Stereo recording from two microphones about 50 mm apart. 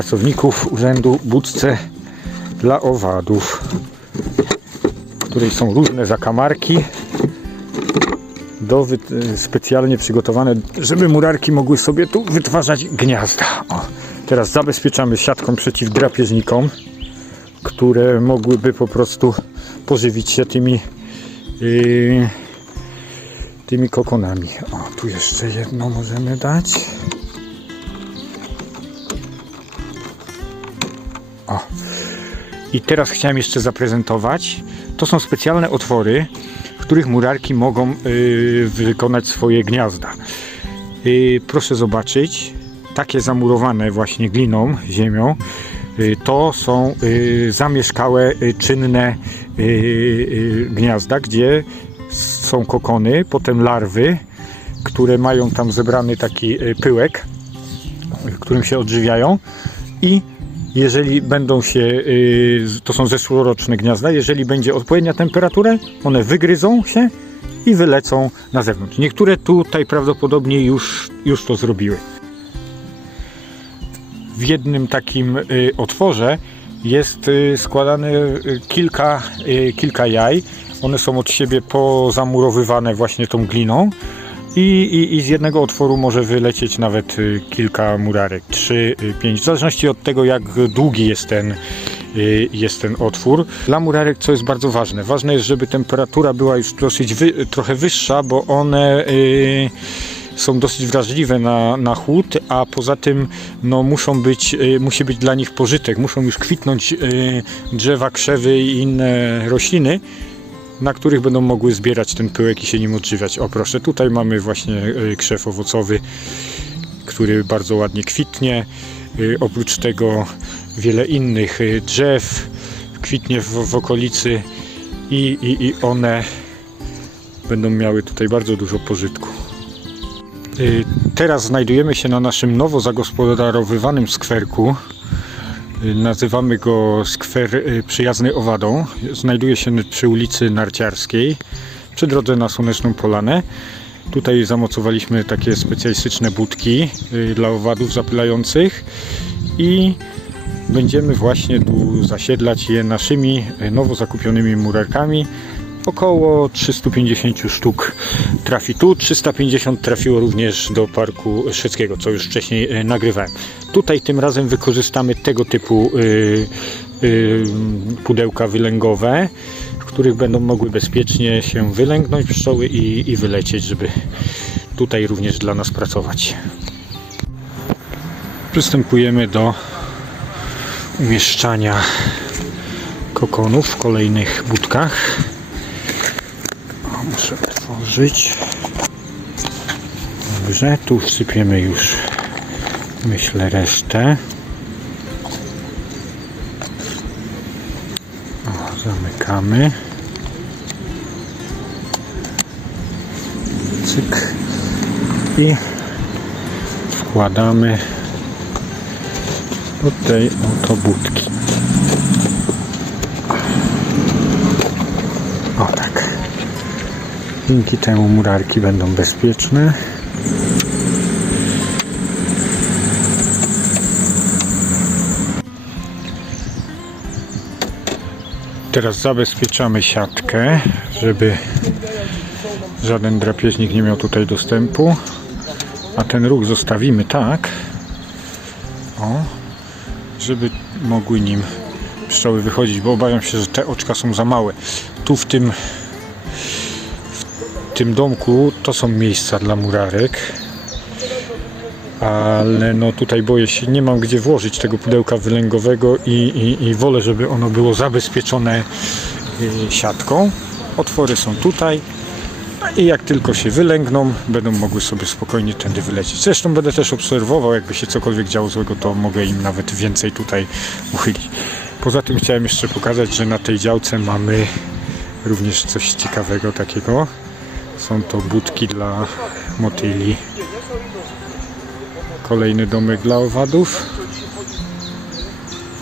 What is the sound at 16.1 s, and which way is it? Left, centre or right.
Speech, left.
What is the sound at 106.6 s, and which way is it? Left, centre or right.
Speech, right.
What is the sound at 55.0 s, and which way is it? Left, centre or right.
Speech, left.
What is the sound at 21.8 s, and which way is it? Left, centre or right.
Speech, left.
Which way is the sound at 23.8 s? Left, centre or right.
Left.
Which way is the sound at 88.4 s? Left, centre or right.
Left.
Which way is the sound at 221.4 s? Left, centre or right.
Left.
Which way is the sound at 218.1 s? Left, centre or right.
Left.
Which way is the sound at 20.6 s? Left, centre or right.
Left.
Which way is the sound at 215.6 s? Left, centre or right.
Left.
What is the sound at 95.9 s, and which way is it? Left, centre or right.
Speech, right.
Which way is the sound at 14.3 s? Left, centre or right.
Left.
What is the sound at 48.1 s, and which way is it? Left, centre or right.
Speech, left.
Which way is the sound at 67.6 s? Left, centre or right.
Left.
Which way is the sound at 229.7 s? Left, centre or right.
Left.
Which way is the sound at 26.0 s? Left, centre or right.
Left.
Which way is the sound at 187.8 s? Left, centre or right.
Left.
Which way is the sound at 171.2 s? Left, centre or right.
Centre.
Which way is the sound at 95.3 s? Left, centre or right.
Centre.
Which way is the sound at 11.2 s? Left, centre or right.
Left.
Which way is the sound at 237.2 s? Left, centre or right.
Centre.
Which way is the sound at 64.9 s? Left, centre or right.
Left.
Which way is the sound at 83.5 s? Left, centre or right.
Left.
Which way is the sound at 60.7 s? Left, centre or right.
Left.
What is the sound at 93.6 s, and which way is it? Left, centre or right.
A man's voice, left.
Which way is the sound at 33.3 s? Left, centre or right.
Centre.